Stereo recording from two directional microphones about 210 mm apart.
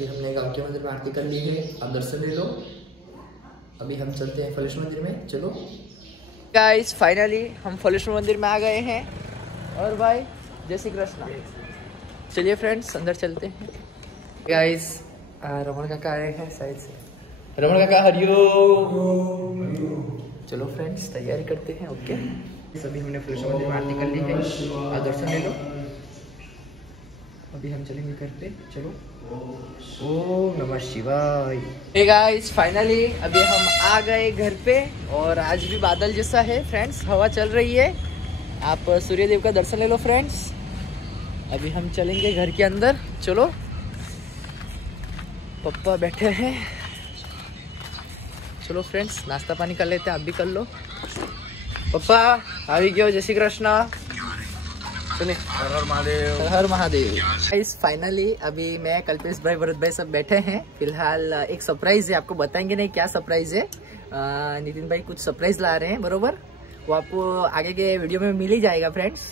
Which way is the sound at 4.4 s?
20° right (ahead or behind).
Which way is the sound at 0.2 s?
20° right (ahead or behind).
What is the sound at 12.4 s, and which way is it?
Speech, centre (ahead or behind).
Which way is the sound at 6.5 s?
Centre (ahead or behind).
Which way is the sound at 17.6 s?
40° left (ahead or behind).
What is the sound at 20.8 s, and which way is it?
A woman's voice, 5° left (ahead or behind).